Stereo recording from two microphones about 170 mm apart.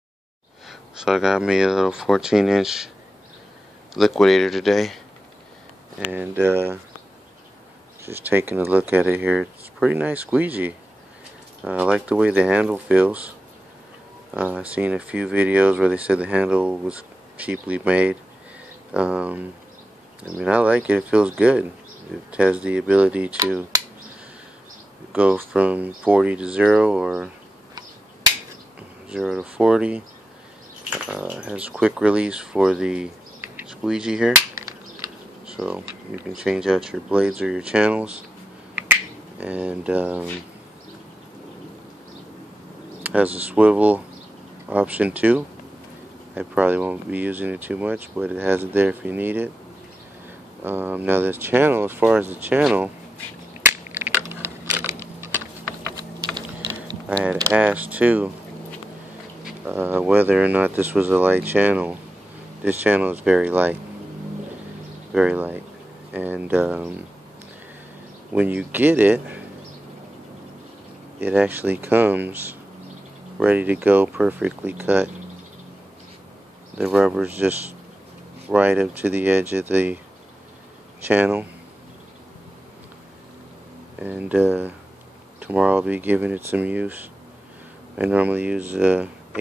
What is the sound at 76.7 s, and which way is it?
Speech, 5° right (ahead or behind).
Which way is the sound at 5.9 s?
10° right (ahead or behind).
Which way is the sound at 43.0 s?
10° right (ahead or behind).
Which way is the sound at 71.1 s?
10° right (ahead or behind).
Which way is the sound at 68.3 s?
10° right (ahead or behind).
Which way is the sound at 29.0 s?
5° right (ahead or behind).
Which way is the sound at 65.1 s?
10° right (ahead or behind).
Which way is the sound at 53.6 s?
10° right (ahead or behind).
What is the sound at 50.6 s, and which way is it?
Speech, 10° right (ahead or behind).